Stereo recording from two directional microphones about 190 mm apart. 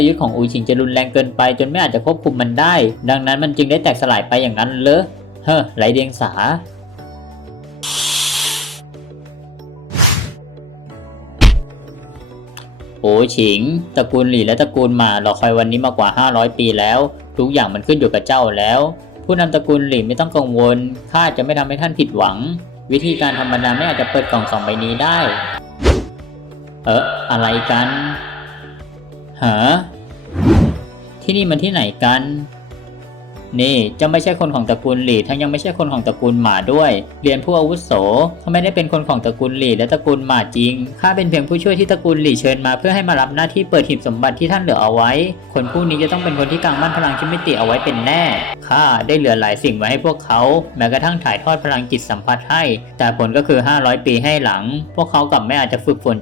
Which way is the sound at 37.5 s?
35° left (ahead or behind).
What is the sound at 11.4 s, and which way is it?
Music, centre (ahead or behind).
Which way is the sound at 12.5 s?
30° left (ahead or behind).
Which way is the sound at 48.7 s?
45° left (ahead or behind).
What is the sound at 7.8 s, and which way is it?
Music, centre (ahead or behind).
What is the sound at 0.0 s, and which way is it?
Speech, 30° left (ahead or behind).